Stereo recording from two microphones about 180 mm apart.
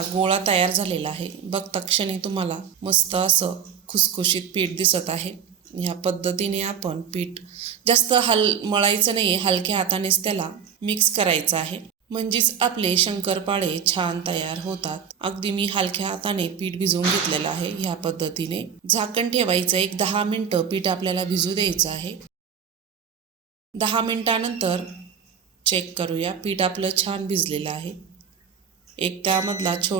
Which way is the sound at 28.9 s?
30° right (ahead or behind).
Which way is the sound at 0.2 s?
30° right (ahead or behind).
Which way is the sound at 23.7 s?
25° right (ahead or behind).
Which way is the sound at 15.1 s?
30° right (ahead or behind).